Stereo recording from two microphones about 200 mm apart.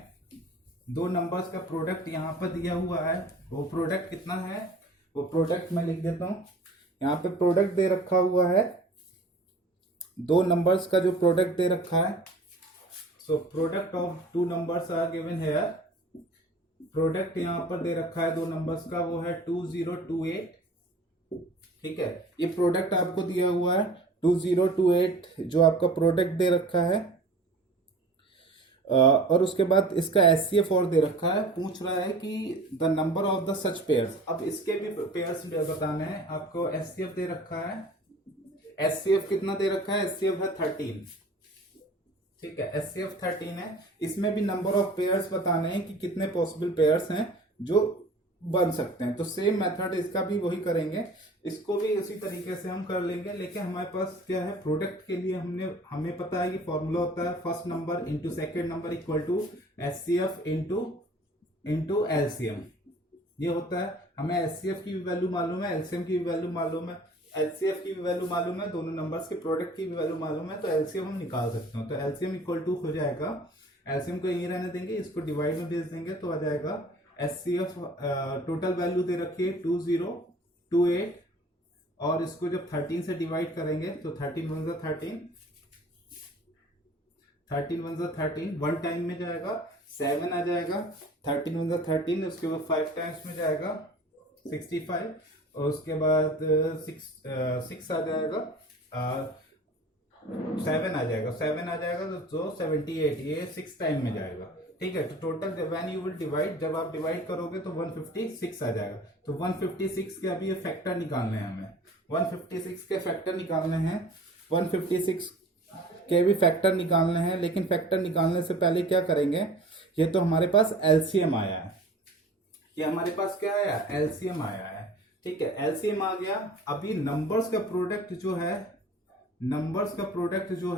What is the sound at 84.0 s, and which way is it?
Speech, 15° left (ahead or behind).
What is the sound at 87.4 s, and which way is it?
Speech, 20° left (ahead or behind).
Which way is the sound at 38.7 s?
20° left (ahead or behind).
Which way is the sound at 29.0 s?
20° left (ahead or behind).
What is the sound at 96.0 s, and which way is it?
Speech, 20° left (ahead or behind).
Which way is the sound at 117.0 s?
25° left (ahead or behind).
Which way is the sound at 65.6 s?
20° left (ahead or behind).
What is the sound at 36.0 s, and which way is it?
Speech, 20° left (ahead or behind).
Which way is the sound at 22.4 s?
20° left (ahead or behind).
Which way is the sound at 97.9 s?
20° left (ahead or behind).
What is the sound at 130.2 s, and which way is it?
Speech, 20° left (ahead or behind).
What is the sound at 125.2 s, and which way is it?
Speech, 15° left (ahead or behind).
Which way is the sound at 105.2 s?
20° left (ahead or behind).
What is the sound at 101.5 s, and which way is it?
Speech, 20° left (ahead or behind).